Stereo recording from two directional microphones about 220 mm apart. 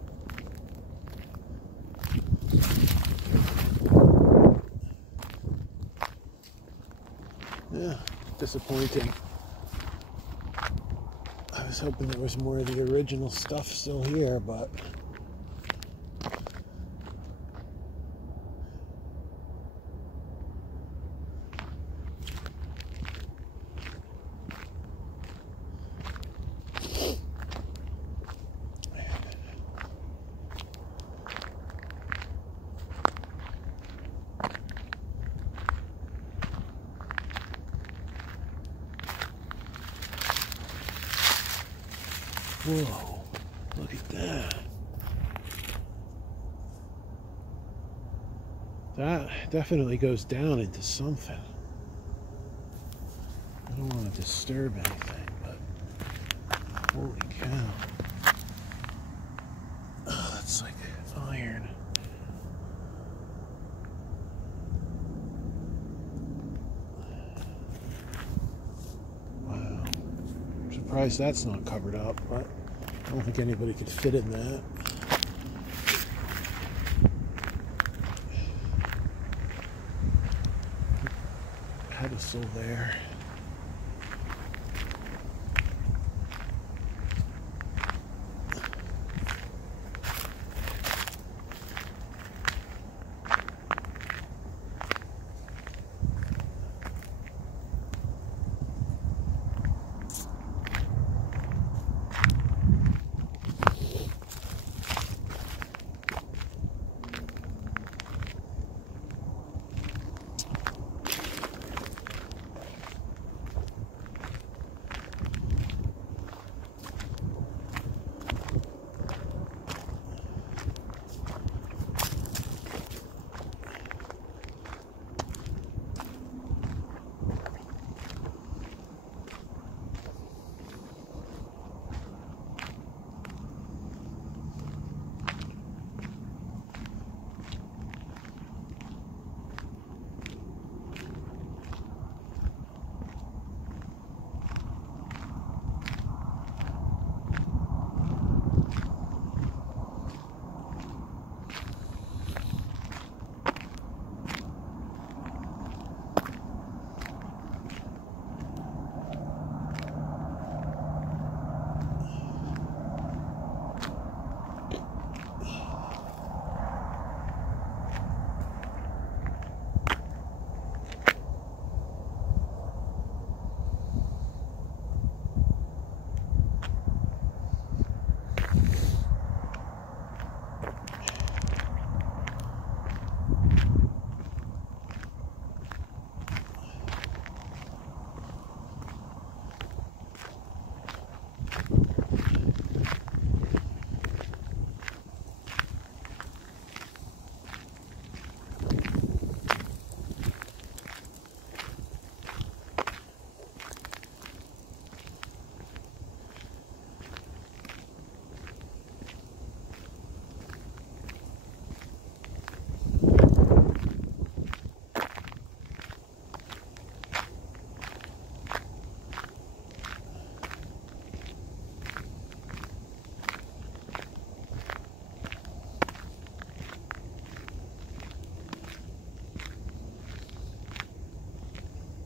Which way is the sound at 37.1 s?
5° left (ahead or behind).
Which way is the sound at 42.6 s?
10° left (ahead or behind).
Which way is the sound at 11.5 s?
15° left (ahead or behind).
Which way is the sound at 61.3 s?
Centre (ahead or behind).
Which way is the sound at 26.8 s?
20° left (ahead or behind).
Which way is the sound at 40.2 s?
5° left (ahead or behind).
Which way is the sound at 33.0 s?
5° right (ahead or behind).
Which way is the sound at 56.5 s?
5° right (ahead or behind).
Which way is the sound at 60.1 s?
20° left (ahead or behind).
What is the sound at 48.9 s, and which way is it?
Speech, centre (ahead or behind).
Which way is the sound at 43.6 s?
5° left (ahead or behind).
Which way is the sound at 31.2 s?
Centre (ahead or behind).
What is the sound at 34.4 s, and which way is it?
Walk, 10° right (ahead or behind).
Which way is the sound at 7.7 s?
15° left (ahead or behind).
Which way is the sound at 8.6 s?
Centre (ahead or behind).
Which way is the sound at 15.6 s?
5° right (ahead or behind).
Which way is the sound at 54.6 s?
5° left (ahead or behind).